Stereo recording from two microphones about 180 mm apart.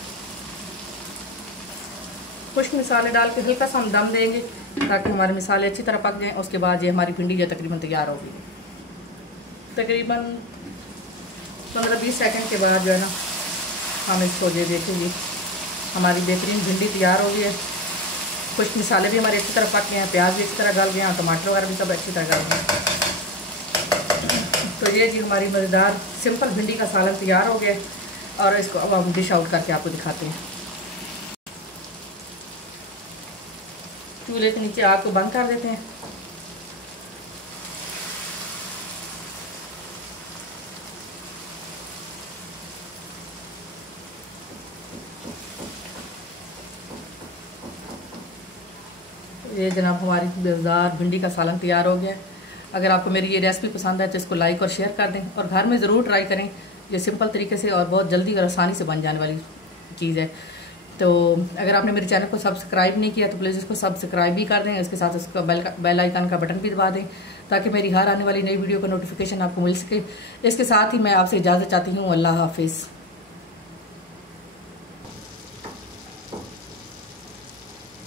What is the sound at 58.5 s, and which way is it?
Speech, 70° left (ahead or behind).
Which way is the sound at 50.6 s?
80° left.